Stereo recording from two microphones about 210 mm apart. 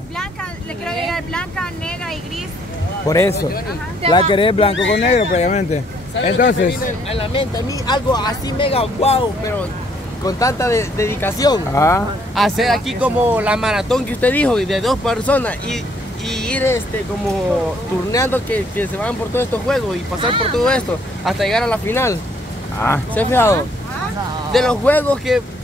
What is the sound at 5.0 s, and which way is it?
Speech, 30° left (ahead or behind).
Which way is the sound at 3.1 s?
10° left (ahead or behind).